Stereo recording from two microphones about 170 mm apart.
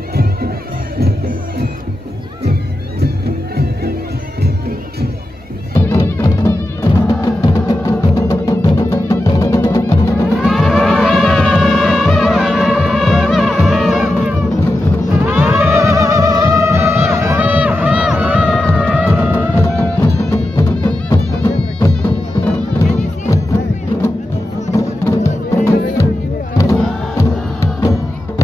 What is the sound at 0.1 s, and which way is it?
Music, 60° right (ahead or behind).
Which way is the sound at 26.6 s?
20° left (ahead or behind).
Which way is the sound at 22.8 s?
20° left (ahead or behind).